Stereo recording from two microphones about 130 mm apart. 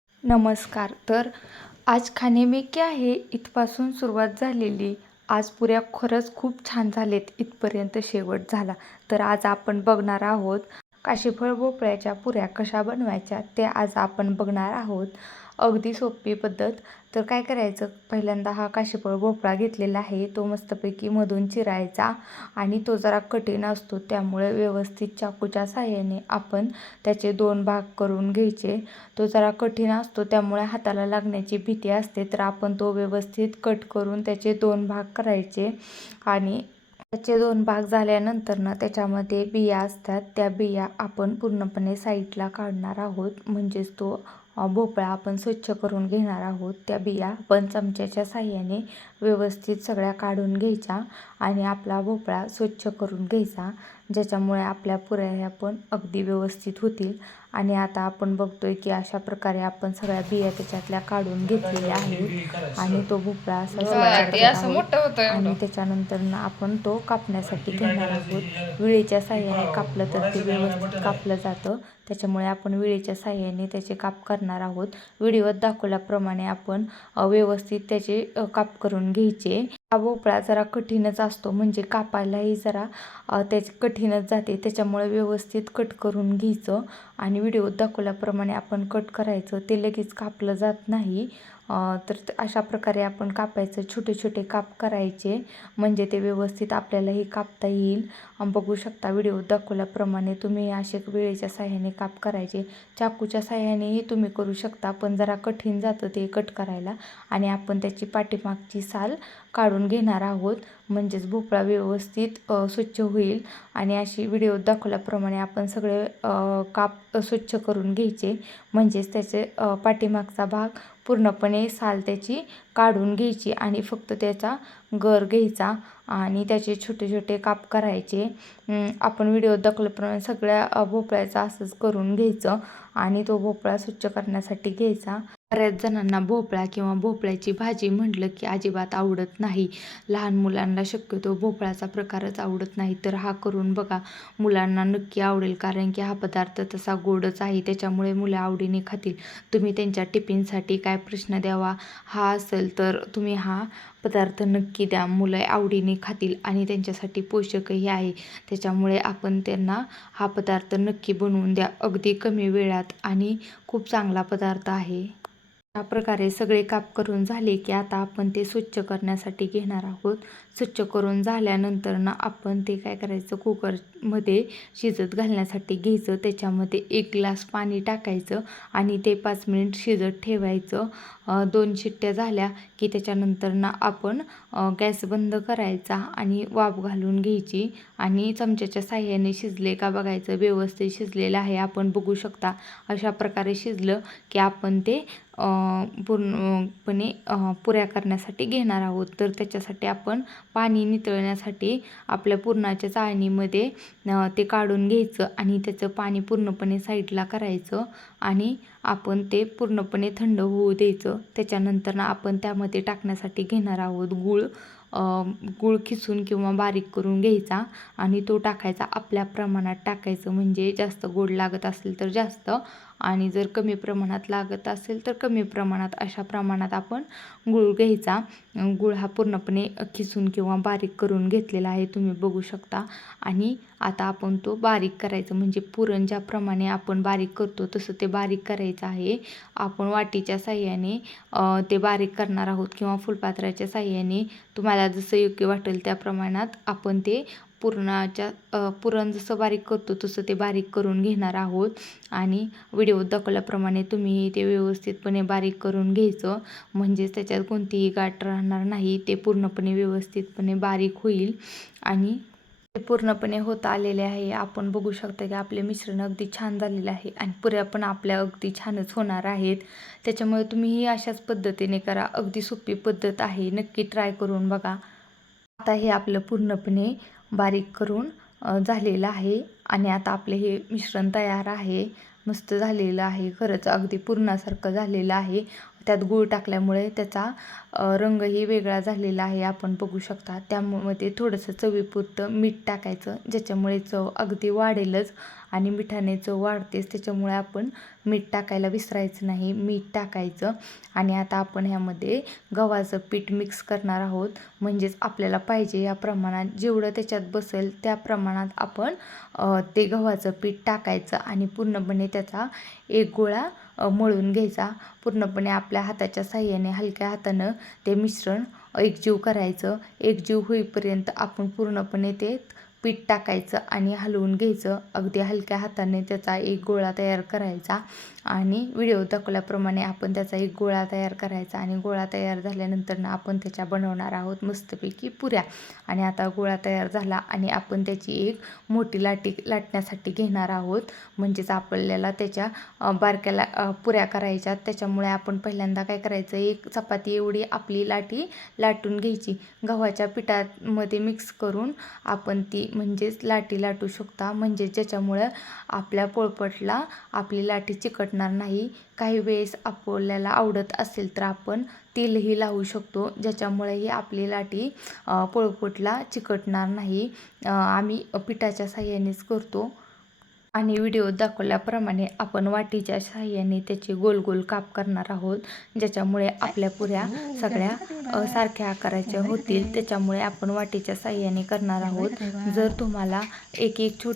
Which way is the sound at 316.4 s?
20° left (ahead or behind).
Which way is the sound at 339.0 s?
25° left (ahead or behind).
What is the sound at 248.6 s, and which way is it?
Speech, 5° left (ahead or behind).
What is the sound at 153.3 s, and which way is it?
Speech, 15° left (ahead or behind).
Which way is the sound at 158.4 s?
5° left (ahead or behind).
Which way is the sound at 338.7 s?
10° left (ahead or behind).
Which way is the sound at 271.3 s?
10° left (ahead or behind).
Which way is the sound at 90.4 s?
15° left (ahead or behind).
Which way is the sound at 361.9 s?
20° left (ahead or behind).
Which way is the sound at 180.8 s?
10° left (ahead or behind).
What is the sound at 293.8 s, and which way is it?
A woman's voice, 20° left (ahead or behind).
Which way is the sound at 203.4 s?
10° left (ahead or behind).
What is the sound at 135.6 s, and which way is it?
Speech, 10° left (ahead or behind).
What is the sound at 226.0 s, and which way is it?
Speech, 10° left (ahead or behind).